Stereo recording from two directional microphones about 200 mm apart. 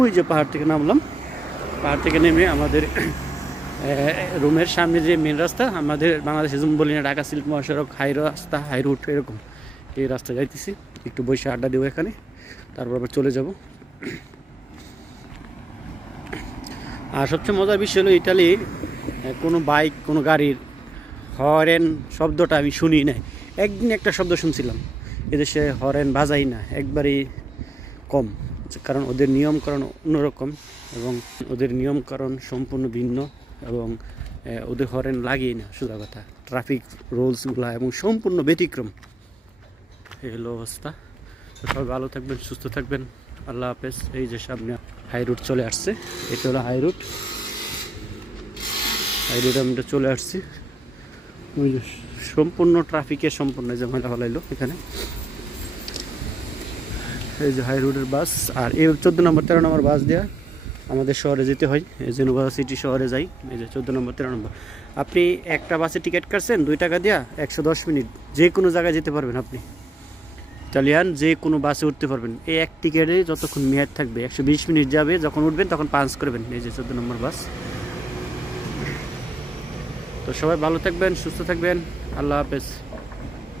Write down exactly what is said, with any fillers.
ওই যে পাহাড় থেকে নামলাম, পাহাড় থেকে নেমে আমাদের রুমের সামনে যে মেন রাস্তা, আমাদের বাংলাদেশে যেমন বলি না ঢাকা সিল্ক মহাসড়ক হাই রাস্তা হাই রুট, এরকম এই রাস্তা যাইতেছি। একটু বসে আড্ডা দেবো এখানে, তারপর আবার চলে যাব। আর সবচেয়ে মজার বিষয় হলো ইটালি কোনো বাইক কোনো গাড়ির হরেন শব্দটা আমি শুনি নাই। একদিন একটা শব্দ শুনছিলাম, এদেশে হরেন বাজাই না, একবারই কম, কারণ ওদের নিয়মকানুন অন্যরকম এবং ওদের নিয়মকানুন সম্পূর্ণ ভিন্ন এবং ওদের হরেন লাগেই না, সোজা কথা ট্রাফিক রুলসগুলো এবং সম্পূর্ণ ব্যতিক্রম। এই হলো অবস্থা। সবাই ভালো থাকবেন, সুস্থ থাকবেন, আল্লাহ হাফেজ। এই যে সামনে হাই রুট চলে আসছে, এটা হলো হাই রুট। হাই রুট আমরা চলে আসছি, সম্পূর্ণ ট্রাফিকের সম্পূর্ণ ঝামেলা ফলাইলো এখানে। এই যে হাই রোডের বাস, আর এই চোদ্দো নম্বর তেরো নম্বর বাস দেওয়া আমাদের শহরে যেতে হয়, এই জেনোভা সিটি শহরে যাই। এই যে চোদ্দো নম্বর তেরো নম্বর, আপনি একটা বাসে টিকিট কাটছেন দুই টাকা দেওয়া, একশো দশ মিনিট যে কোনো জায়গায় যেতে পারবেন আপনি। ইটালিয়ান যে কোনো বাসে উঠতে পারবেন, এই এক টিকিটে যতক্ষণ মেয়াদ থাকবে একশো বিশ মিনিট যাবে, যখন উঠবেন তখন পাঞ্চ করবেন। এই যে চোদ্দো নম্বর বাস। তো সবাই ভালো থাকবেন, সুস্থ থাকবেন, আল্লাহ হাফেজ।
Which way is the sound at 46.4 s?
20° left (ahead or behind).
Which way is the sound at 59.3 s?
20° right (ahead or behind).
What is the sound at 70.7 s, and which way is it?
Speech, 5° left (ahead or behind).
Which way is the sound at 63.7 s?
Centre (ahead or behind).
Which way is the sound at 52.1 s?
15° left (ahead or behind).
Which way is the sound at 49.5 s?
5° left (ahead or behind).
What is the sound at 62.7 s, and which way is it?
Speech, 10° left (ahead or behind).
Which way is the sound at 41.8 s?
Centre (ahead or behind).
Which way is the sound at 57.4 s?
15° left (ahead or behind).